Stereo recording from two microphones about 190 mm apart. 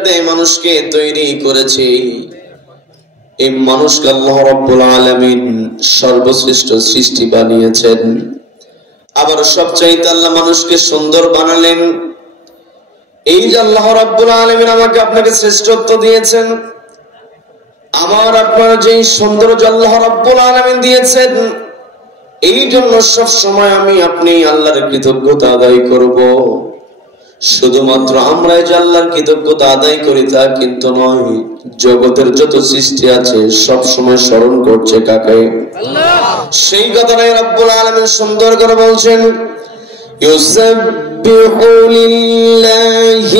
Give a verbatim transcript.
মানুষকে তৈরি করেছে, এই মানুষকে আল্লাহ রাব্বুল আলামিন সর্বশ্রেষ্ঠ সৃষ্টি বানিয়েছেন। আবার সবচাইতে আল্লাহ মানুষকে সুন্দর বানালেন। এই যে আল্লাহ রাব্বুল আলামিন আমাকে আপনাকে শ্রেষ্ঠত্ব দিয়েছেন, আমার আপনার যে সৌন্দর্য আল্লাহ রাব্বুল আলামিন দিয়েছেন, এই জন্য সব সময় আমি আপনি আল্লাহর কৃতজ্ঞতা আদায় করব। শুধুমাত্র আমরা যে আল্লাহর কৃতজ্ঞতা আদায় করি তা কিন্তু নয়, জগতের যত সৃষ্টি আছে সব সময় স্মরণ করছে কাকে? আল্লাহ। সেই কথাটাই রব্বুল আলামিন সুন্দর করে বলছেন, ইউসাব্বিহু লিল্লাহি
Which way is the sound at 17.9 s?
60° right (ahead or behind).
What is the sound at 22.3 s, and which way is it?
A man's voice, 60° right (ahead or behind).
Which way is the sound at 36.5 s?
60° right (ahead or behind).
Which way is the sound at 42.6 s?
60° right (ahead or behind).